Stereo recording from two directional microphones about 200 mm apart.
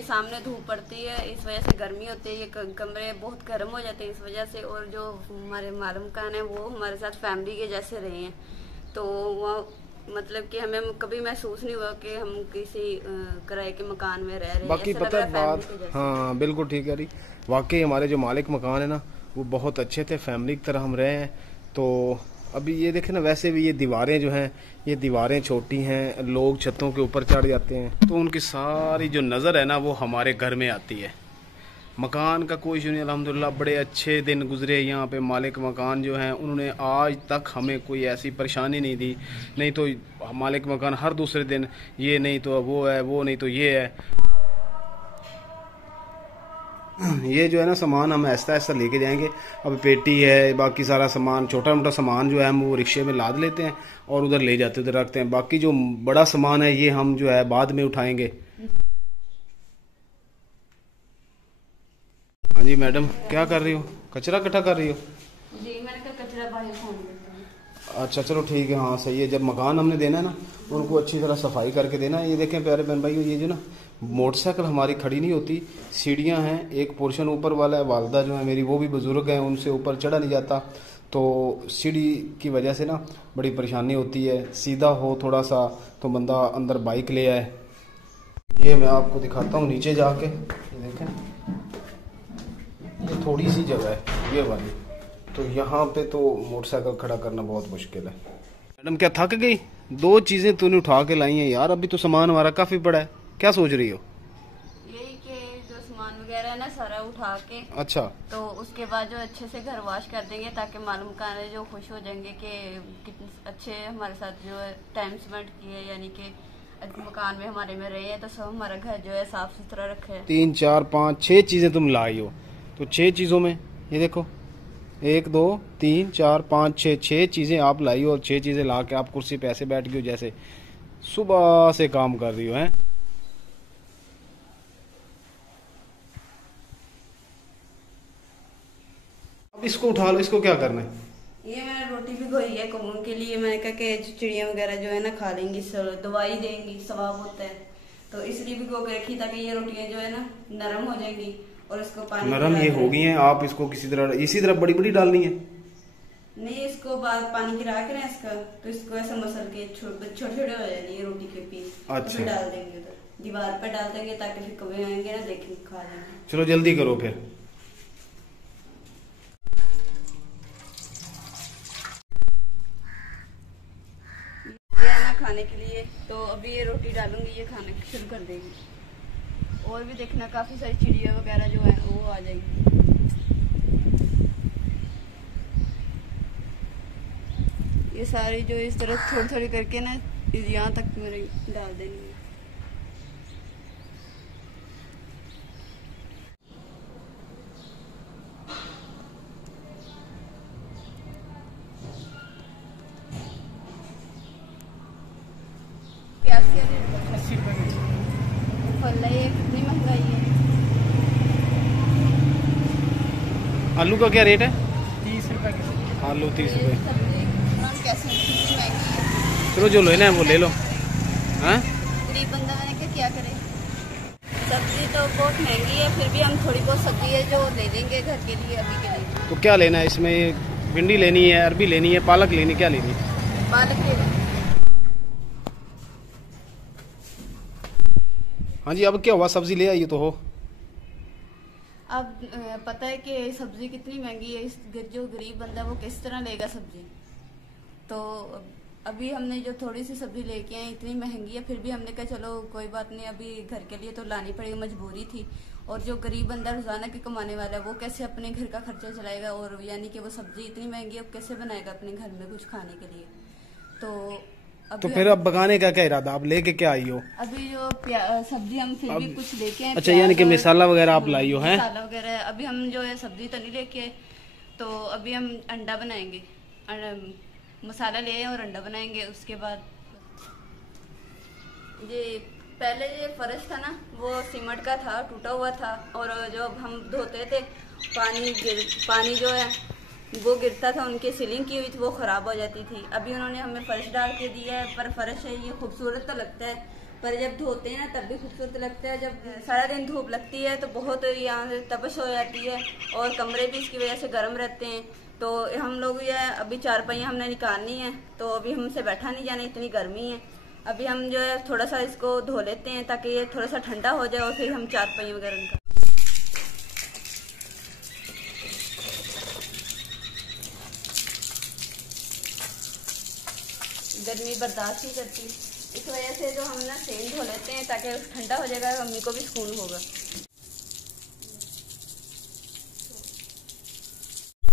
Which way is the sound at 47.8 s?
15° right (ahead or behind).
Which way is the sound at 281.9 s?
Centre (ahead or behind).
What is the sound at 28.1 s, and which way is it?
A man's voice, centre (ahead or behind).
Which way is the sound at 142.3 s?
Centre (ahead or behind).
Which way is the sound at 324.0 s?
Centre (ahead or behind).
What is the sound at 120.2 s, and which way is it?
Speech, 20° right (ahead or behind).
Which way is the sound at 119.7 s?
Centre (ahead or behind).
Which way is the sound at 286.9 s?
5° right (ahead or behind).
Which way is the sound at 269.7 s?
10° right (ahead or behind).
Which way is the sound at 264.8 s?
10° right (ahead or behind).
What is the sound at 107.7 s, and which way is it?
Speech, 15° right (ahead or behind).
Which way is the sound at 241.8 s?
5° right (ahead or behind).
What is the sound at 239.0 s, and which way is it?
A woman's voice, centre (ahead or behind).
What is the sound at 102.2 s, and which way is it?
Speech, 10° right (ahead or behind).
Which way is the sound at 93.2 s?
5° right (ahead or behind).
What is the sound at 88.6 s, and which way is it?
A man's voice, 5° right (ahead or behind).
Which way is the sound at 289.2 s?
5° right (ahead or behind).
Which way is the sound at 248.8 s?
5° right (ahead or behind).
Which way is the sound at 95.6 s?
5° right (ahead or behind).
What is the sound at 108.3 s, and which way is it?
Speech, centre (ahead or behind).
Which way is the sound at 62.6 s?
Centre (ahead or behind).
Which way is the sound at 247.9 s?
10° right (ahead or behind).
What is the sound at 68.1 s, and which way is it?
A man's voice, 5° right (ahead or behind).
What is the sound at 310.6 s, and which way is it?
Speech, 5° right (ahead or behind).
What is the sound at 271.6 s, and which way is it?
A woman's voice, 10° left (ahead or behind).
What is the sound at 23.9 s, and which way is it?
A man's voice, 10° right (ahead or behind).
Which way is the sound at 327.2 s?
Centre (ahead or behind).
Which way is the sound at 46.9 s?
10° right (ahead or behind).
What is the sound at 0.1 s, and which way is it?
Speech, 5° right (ahead or behind).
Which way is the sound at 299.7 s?
5° left (ahead or behind).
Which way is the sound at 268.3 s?
30° left (ahead or behind).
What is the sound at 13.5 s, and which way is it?
Speech, 10° right (ahead or behind).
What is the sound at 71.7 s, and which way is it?
A man's voice, 15° right (ahead or behind).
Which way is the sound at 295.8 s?
15° left (ahead or behind).